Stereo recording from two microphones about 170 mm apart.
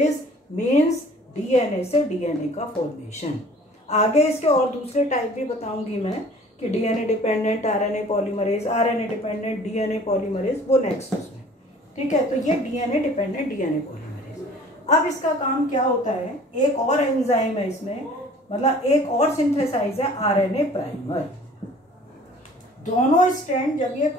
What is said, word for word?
Is means DNA से DNA का formation. आगे इसके और दूसरे टाइप भी बताऊंगी मैं कि DNA dependent RNA polymerase, RNA dependent DNA polymerase, वो नेक्स्ट उसमें, ठीक है। तो ये डीएनए डिपेंडेंट डीएनए पॉलीमरेज। अब इसका काम क्या होता है, एक और एंजाइम है इसमें, मतलब एक और सिंथेसाइज है आरएनए प्राइमर। दोनों स्ट्रैंड जब ये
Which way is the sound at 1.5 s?
40° left (ahead or behind).